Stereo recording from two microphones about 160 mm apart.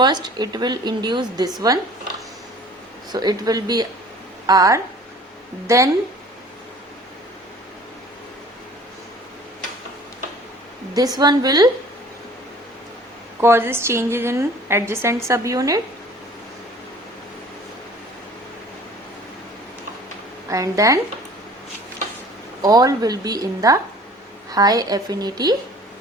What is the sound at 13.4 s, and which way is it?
A woman's voice, 15° right (ahead or behind).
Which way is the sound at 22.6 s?
25° right (ahead or behind).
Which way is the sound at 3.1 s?
25° right (ahead or behind).